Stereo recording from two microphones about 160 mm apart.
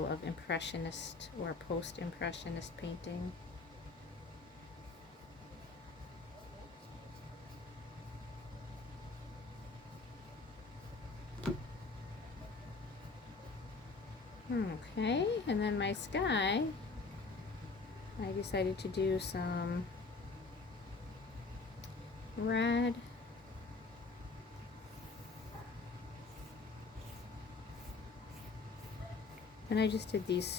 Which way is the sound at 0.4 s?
90° left.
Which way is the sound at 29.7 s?
90° left.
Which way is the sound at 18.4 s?
90° left.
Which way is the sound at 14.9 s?
90° left.